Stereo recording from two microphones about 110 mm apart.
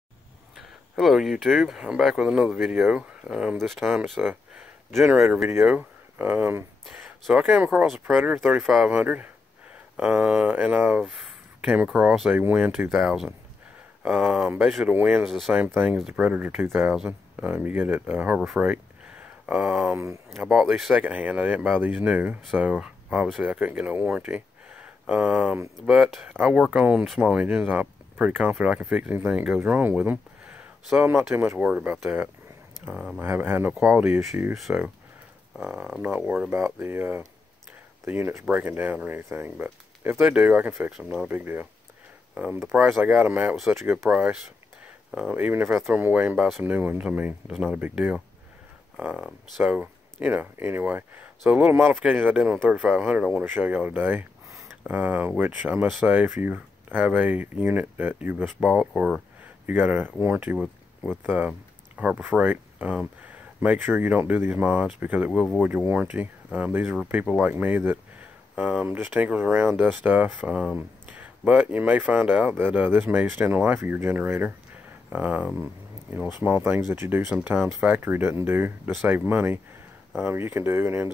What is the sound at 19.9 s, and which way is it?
Mantra, 25° right (ahead or behind).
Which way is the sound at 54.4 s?
30° right (ahead or behind).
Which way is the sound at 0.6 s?
Centre (ahead or behind).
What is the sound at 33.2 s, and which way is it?
Speech, 20° right (ahead or behind).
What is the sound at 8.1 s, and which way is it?
Speech, 15° right (ahead or behind).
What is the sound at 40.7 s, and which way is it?
Speech, 5° right (ahead or behind).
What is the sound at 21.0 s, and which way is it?
Speech, 15° right (ahead or behind).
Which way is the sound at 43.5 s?
Centre (ahead or behind).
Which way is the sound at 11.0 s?
5° right (ahead or behind).